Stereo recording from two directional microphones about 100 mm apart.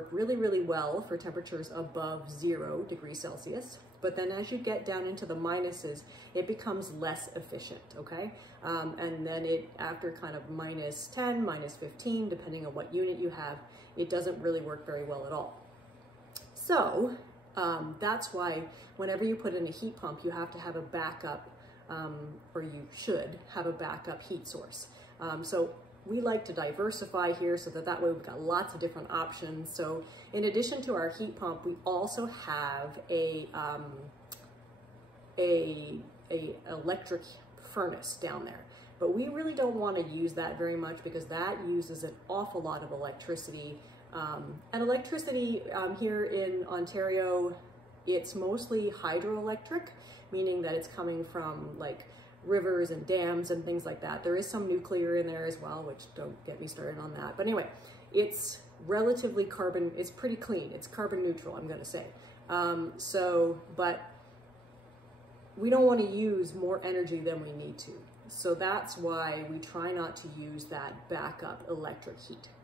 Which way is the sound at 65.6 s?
40° right (ahead or behind).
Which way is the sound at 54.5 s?
40° right (ahead or behind).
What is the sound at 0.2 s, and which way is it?
A woman's voice, 40° right (ahead or behind).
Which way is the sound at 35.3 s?
40° right (ahead or behind).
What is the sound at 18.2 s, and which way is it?
A woman's voice, 40° right (ahead or behind).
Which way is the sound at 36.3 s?
40° right (ahead or behind).